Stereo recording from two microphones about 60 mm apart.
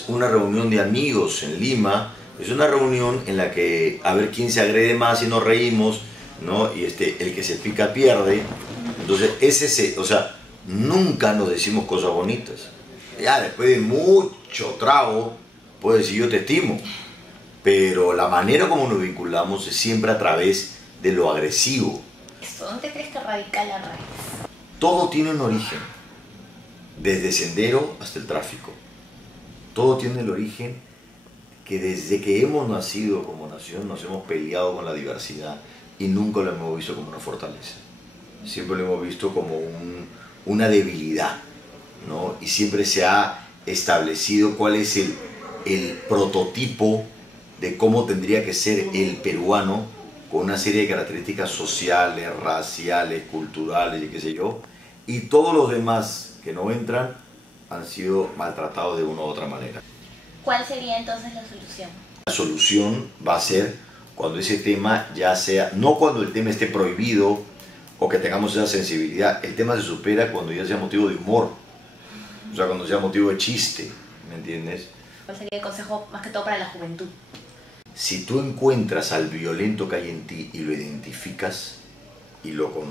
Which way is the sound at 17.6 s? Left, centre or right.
Centre.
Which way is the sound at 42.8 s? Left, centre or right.
Centre.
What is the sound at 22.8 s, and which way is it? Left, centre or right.
Speech, centre.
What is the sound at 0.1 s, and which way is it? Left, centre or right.
Speech, centre.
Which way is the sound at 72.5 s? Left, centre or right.
Centre.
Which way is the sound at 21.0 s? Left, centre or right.
Centre.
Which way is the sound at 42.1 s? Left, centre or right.
Centre.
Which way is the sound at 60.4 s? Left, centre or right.
Right.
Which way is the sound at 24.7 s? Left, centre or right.
Centre.